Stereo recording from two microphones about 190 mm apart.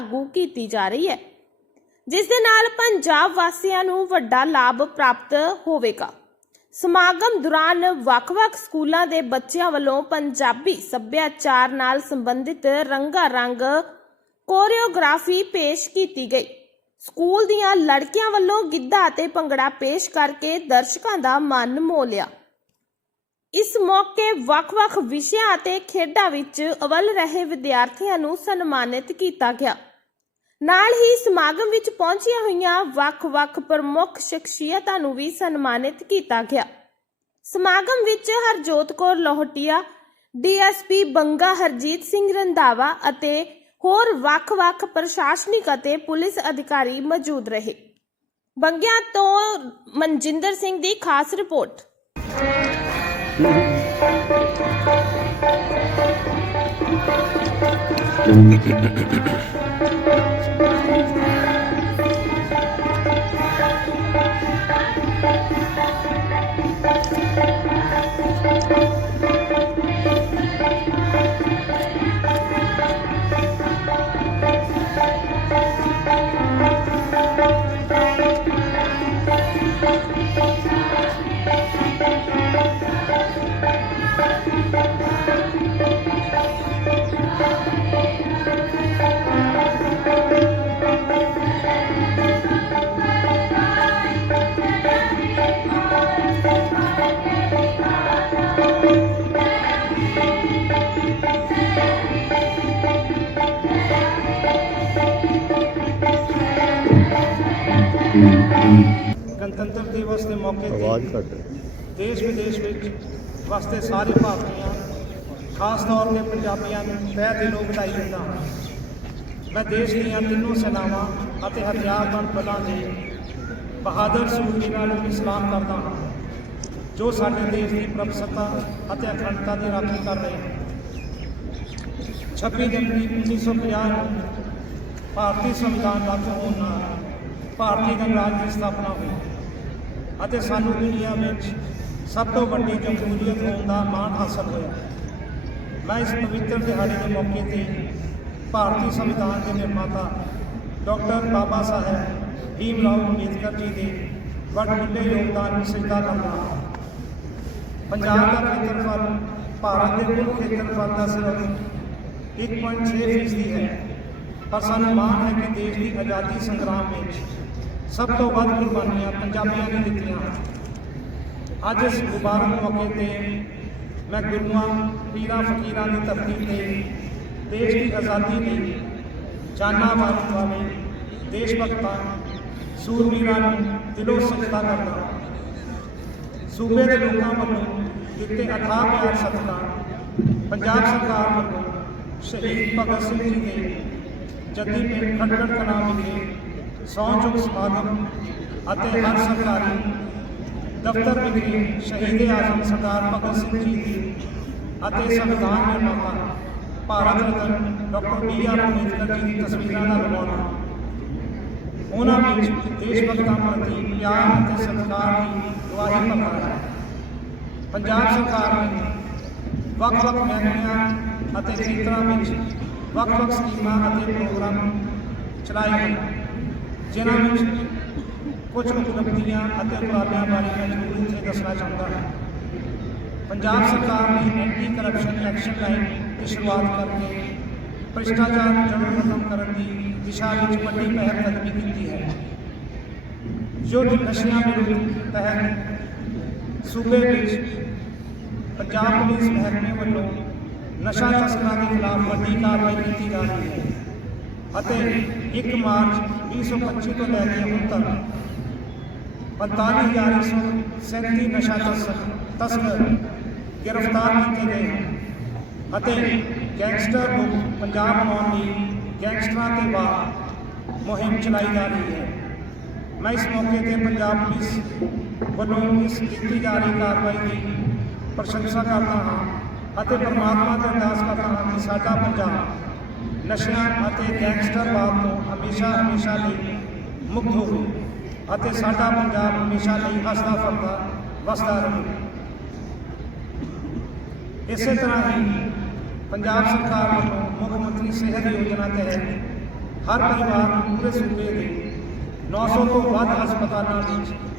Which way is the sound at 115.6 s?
30° left (ahead or behind).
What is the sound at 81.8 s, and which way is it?
Music, 75° left (ahead or behind).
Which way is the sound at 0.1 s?
10° left (ahead or behind).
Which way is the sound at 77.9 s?
65° left (ahead or behind).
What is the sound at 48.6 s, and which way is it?
Music, 10° left (ahead or behind).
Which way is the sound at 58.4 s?
10° left (ahead or behind).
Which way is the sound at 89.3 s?
65° left (ahead or behind).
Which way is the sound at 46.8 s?
10° left (ahead or behind).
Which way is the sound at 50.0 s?
Centre (ahead or behind).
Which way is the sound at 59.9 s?
70° left (ahead or behind).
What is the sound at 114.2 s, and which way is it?
Speech, 60° left (ahead or behind).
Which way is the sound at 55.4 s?
70° left (ahead or behind).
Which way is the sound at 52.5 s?
60° left (ahead or behind).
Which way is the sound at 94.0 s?
70° left (ahead or behind).